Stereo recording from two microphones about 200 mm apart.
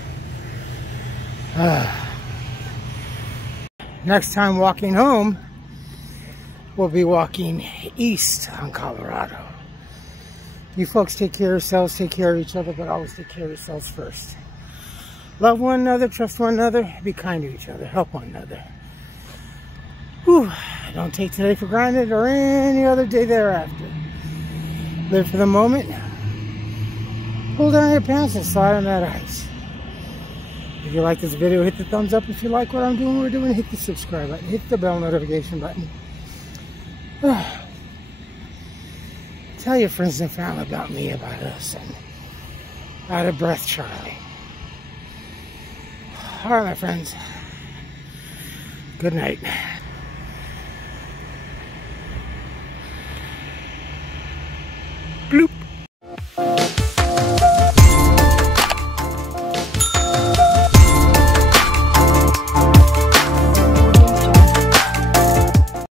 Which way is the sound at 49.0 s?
10° right (ahead or behind).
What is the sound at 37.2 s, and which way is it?
Speech, 20° right (ahead or behind).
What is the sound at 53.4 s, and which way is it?
Vehicle, 60° right (ahead or behind).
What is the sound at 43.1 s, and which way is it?
Speech, 10° right (ahead or behind).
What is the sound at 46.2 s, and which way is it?
Speech, 20° right (ahead or behind).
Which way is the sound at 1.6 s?
20° left (ahead or behind).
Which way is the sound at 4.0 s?
10° right (ahead or behind).